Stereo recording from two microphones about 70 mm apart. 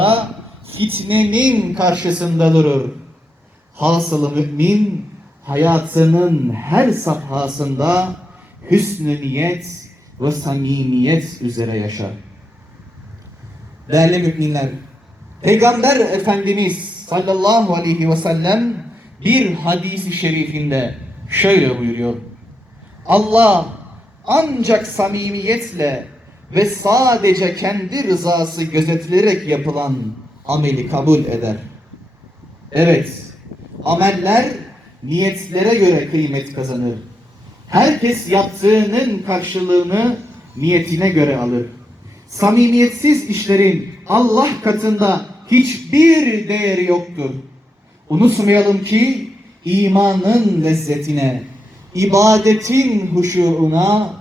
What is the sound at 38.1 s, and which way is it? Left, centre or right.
A man's voice, right.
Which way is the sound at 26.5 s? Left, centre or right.
Right.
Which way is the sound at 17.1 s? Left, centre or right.
Right.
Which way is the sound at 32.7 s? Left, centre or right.
Right.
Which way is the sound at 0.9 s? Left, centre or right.
Right.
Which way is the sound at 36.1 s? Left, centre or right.
Right.